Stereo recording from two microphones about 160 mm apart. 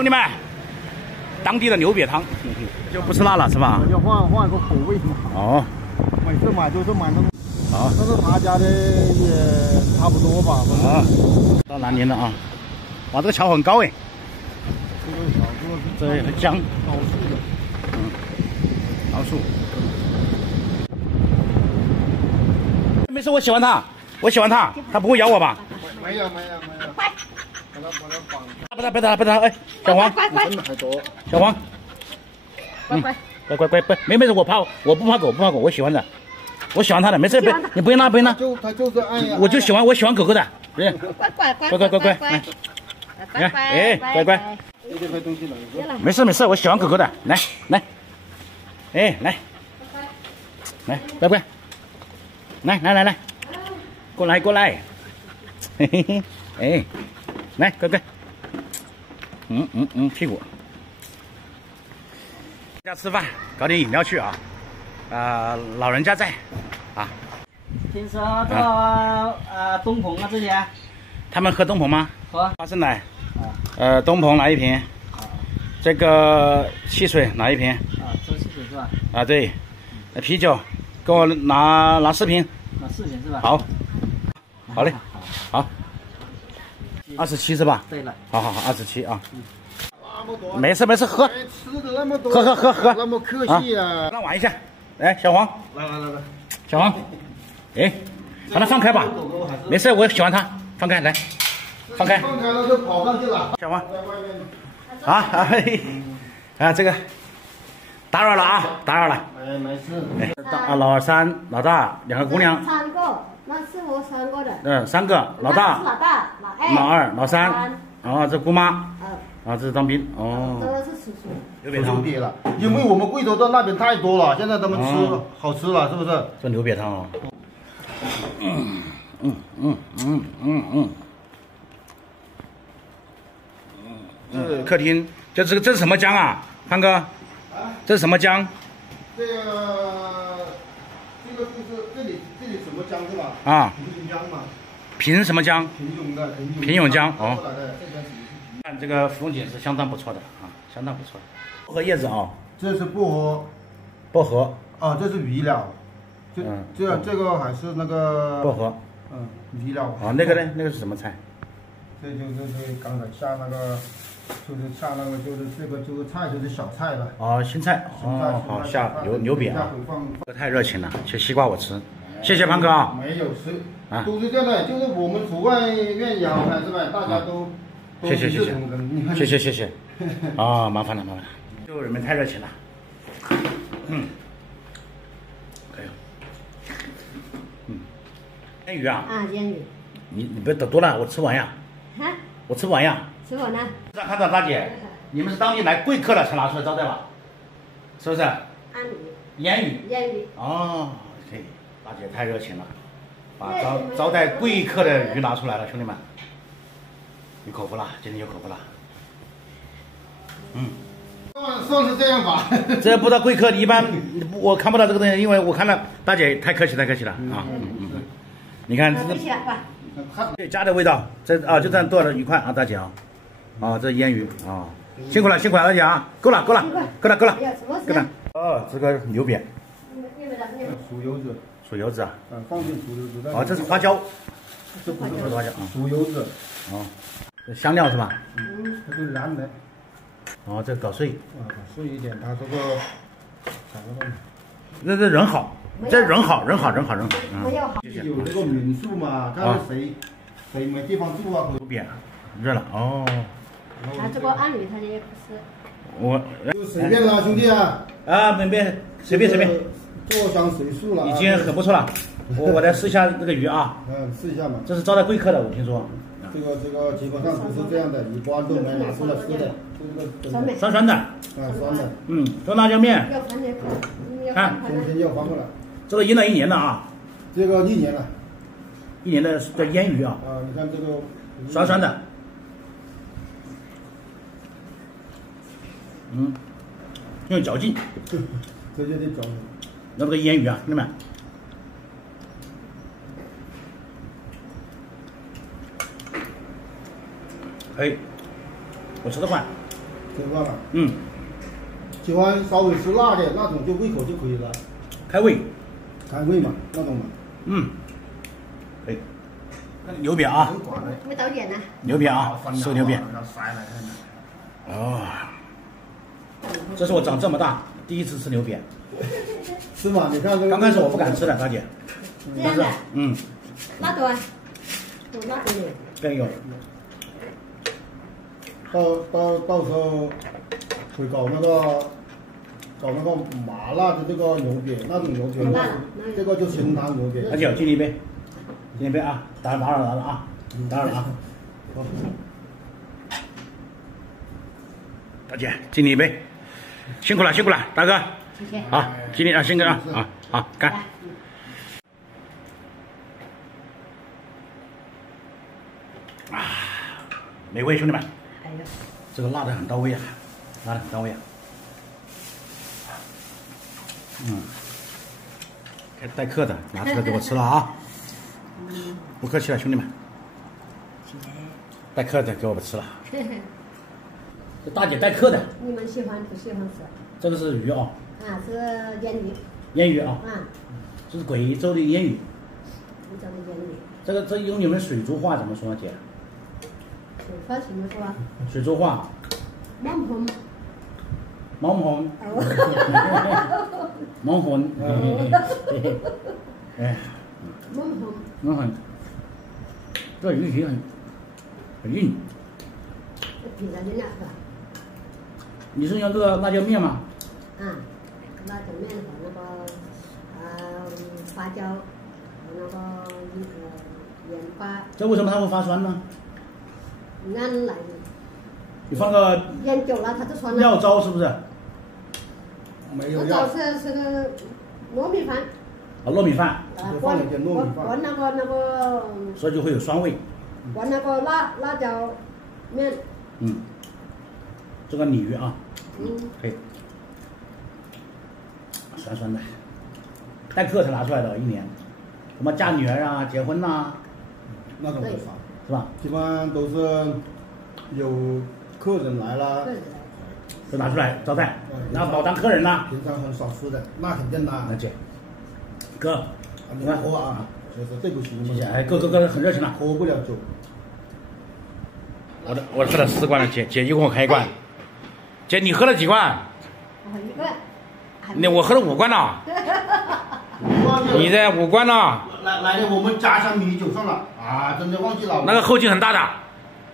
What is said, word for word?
兄弟们，当地的牛瘪汤，就不吃辣了是吧？我就换换个口味嘛。哦。每次买都是买那么。好。但是他家的也差不多吧。啊。到南宁了啊！哇，这个桥很高哎。这个桥，这个是这江高速的。嗯。高速。没事，我喜欢它，我喜欢它，它不会咬我吧？没有没有没有。 不打不打不打！哎，小黄，你还多。小黄，乖乖，乖乖乖，不，没没事，我怕，我不怕狗，不怕狗，我喜欢的，我喜欢它的，没事，别，你不用拉，不用拉。就它就是爱呀。我就喜欢，我喜欢狗狗的，对。乖乖乖乖乖乖，来，来，哎，乖乖。这块东西了。没事没事，我喜欢狗狗的，来来，哎来，来乖乖，来来来来，过来过来，嘿嘿嘿，哎。 来，乖乖，嗯嗯嗯，屁股。家吃饭，搞点饮料去啊，啊、呃，老人家在，啊。平时喝多少啊？呃，东鹏啊这些。他们喝东鹏吗？喝。花生奶。啊。呃，东鹏拿一瓶。啊。这个汽水拿一瓶。啊，这汽水是吧？啊，对。嗯、啤酒，给我拿拿四瓶。拿四瓶是吧？好。好嘞。好。 二十七是吧？对了，好好好，二十七啊。嗯，没事没事，喝。吃的那么多，喝喝喝喝，那么客气啊。让玩一下，来，小黄，来来来来，小黄，哎，把它放开吧，没事，我喜欢它，放开来，放开。放开了就跑上去了。小黄，啊啊嘿，啊这个，打扰了啊，打扰了。哎，没事。哎，大老三老大两个姑娘。三个。 那是我三个的。嗯，三个，老大、老大、老二、老二、老三。哦，这姑妈。嗯。啊，这是当兵。哦。这个是叔叔。牛瘪汤了，因为我们贵州到那边太多了，现在他们吃好吃了，是不是？这牛瘪汤啊。嗯嗯嗯嗯嗯嗯。这客厅，就这个这是什么姜啊，潘哥？啊。这是什么姜？这个。 这个就是这里这里什么姜是吧？啊，平永姜嘛。平什么姜？平永的平永姜哦。看这个风景是相当不错的啊，相当不错。薄荷叶子啊，这是薄荷，薄荷啊，这是鱼料，这嗯这这个还是那个薄荷，嗯鱼料啊，那个呢？那个是什么菜？这就是刚才下那个，就是下那个就是这个这个菜就是小菜了。哦，新菜哦，好下牛牛瘪啊。太热情了，切西瓜我吃，谢谢潘哥啊。没有吃啊，都是这样的，就是我们楚外愿意好看是吧？大家都谢谢谢谢谢谢谢谢啊，麻烦了麻烦了，就人们太热情了。嗯，可以。嗯，腌鱼啊？啊，腌鱼。你你别等多了，我吃完呀。啊？我吃不完呀。吃完了。看到大姐，你们是当地来贵客了才拿出来招待吧？是不是？安鱼。腌鱼。腌鱼。哦，可以。大姐太热情了，把招招待贵客的鱼拿出来了，兄弟们。有口福了，今天有口福了。嗯。算算是这样吧。这不知道贵客一般我看不到这个东西，因为我看了大姐太客气太客气了啊。嗯嗯嗯。你看这是。对家的味道，这啊就这样剁的愉快啊，大姐啊，啊这腌鱼啊，辛苦了辛苦了大姐啊，够了够了够了够了够了。哦，这个牛瘪，熟柚子，熟柚子啊，嗯，放进熟柚子。哦，这是花椒，这不是花椒啊，熟柚子，哦，这香料是吧？嗯，这是蓝莓。哦，这捣碎，啊，捣碎一点，它这个 这这人好，这人好，人好，人好，人好。没有好。有这个民宿嘛，看谁谁没地方住啊，不便，热了哦。啊，这个按理他也不是。我就随便啦，兄弟啊。啊，没没，随便随便。坐享随宿了。已经很不错了。我我来试一下这个鱼啊。嗯，试一下嘛。这是招待贵客的，我听说。这个这个基本上不是这样的，一般都没拿出来吃的。这个酸酸的。啊，酸的。嗯，做辣椒面。要翻点口。看，天天要翻过来。这个腌了一年了啊。这个一年了。一年的的腌鱼啊。啊，你看这个。酸酸的。嗯，很有嚼劲。这就得嚼劲。那这个腌鱼啊，兄弟们。可以，我吃得惯。吃得惯了。嗯。喜欢稍微吃辣的那种，就胃口就可以了。开胃。开胃嘛，那种嘛。嗯。可以。牛扁啊。没到点呢。牛扁啊，瘦牛扁。哦。这是我长这么大第一次吃牛扁。是吗？你看这个。刚开始我不敢吃的，大姐。这样的。嗯。那多啊？有那多有。更有。到到到时候会搞那个搞那个麻辣的这个牛扁，那种牛扁，这个就清汤牛扁。阿九，敬你一杯，敬你一杯啊！打扰打扰了啊！打扰了啊！大姐，敬你一杯，辛苦了辛苦了，大哥。谢谢。好，敬你啊，辛苦啊啊好，干。啊，美味，兄弟们。这个辣的很到位啊，辣的很到位啊。嗯，还待客的，拿出来给我吃了啊！不客气了，兄弟们。待客的给我们吃了。这大姐待客的。你们喜欢不喜欢吃？这个是鱼啊。啊，是腌鱼。腌鱼啊。啊。这是贵州的腌鱼。贵州的腌鱼。这个这用你们水族话怎么说呢，姐？水话怎么说啊？水族话。芒红。芒红。芒红。哎。芒红。芒红。这鱼皮很很硬。平常就那是吧？你是用这个辣椒面吗？啊，辣椒面和那个呃花椒和那个呃盐巴。这为什么它会发酸呢？按来的。你放个腌久了它就酸了。料糟是不是？没有料。是是个糯米饭。啊，糯米饭。啊，放了点糯米饭。灌那个那个。所以就会有酸味。灌那个辣辣椒面。嗯。这个鲤鱼啊。嗯。可以。酸酸的。待客才拿出来的，一年。什么嫁女儿啊、结婚呐、啊，那种很少。是吧？基本上都是有客人来了，就拿出来招待，然后包当客人啦。平常很少吃的，那肯定啦。那姐，哥，你看喝啊，就是对不起你们。谢谢，哎，哥哥哥很热情了，喝不了酒。我的我喝了四罐了，姐姐一共我开一罐。姐你喝了几罐？我一罐。那我喝了五罐了。你这五罐了。来来的，我们加上米酒上了啊，真的忘记了。那个后劲很大的。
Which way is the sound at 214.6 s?
10° left (ahead or behind).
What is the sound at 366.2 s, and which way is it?
Speech, centre (ahead or behind).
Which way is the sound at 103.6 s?
5° left (ahead or behind).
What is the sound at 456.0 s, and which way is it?
A man's voice, 15° left (ahead or behind).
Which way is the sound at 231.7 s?
15° left (ahead or behind).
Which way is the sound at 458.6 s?
30° left (ahead or behind).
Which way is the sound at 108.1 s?
20° left (ahead or behind).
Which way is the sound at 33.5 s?
5° left (ahead or behind).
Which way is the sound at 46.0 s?
15° left (ahead or behind).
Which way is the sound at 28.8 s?
20° left (ahead or behind).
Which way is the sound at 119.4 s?
15° left (ahead or behind).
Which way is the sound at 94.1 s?
15° left (ahead or behind).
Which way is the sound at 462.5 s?
5° left (ahead or behind).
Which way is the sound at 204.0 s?
Centre (ahead or behind).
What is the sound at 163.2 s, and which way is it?
Speech, 20° left (ahead or behind).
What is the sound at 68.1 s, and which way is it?
Speech, 10° left (ahead or behind).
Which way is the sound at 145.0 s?
15° left (ahead or behind).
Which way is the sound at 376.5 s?
25° right (ahead or behind).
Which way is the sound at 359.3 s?
10° left (ahead or behind).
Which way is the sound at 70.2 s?
10° left (ahead or behind).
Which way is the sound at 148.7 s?
Centre (ahead or behind).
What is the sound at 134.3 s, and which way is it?
A man's voice, 20° left (ahead or behind).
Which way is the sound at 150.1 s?
10° right (ahead or behind).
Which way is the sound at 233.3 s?
15° left (ahead or behind).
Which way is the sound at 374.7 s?
30° left (ahead or behind).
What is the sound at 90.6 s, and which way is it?
Speech, 15° left (ahead or behind).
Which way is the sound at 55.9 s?
10° left (ahead or behind).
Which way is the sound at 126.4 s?
5° left (ahead or behind).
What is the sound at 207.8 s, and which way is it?
A man's voice, centre (ahead or behind).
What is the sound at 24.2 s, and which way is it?
Speech, 10° left (ahead or behind).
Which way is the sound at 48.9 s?
5° left (ahead or behind).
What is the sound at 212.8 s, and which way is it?
A man's voice, 15° left (ahead or behind).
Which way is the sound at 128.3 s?
15° left (ahead or behind).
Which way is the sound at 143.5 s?
15° left (ahead or behind).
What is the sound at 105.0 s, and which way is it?
A man's voice, 15° left (ahead or behind).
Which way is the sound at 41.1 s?
55° left (ahead or behind).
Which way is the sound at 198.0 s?
Centre (ahead or behind).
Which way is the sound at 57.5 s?
15° left (ahead or behind).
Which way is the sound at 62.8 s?
10° left (ahead or behind).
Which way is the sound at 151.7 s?
15° left (ahead or behind).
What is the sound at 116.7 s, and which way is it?
A man's voice, 15° left (ahead or behind).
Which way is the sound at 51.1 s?
25° left (ahead or behind).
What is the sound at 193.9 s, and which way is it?
A man's voice, 5° right (ahead or behind).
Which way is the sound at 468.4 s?
10° left (ahead or behind).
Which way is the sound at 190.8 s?
15° left (ahead or behind).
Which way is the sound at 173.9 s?
10° left (ahead or behind).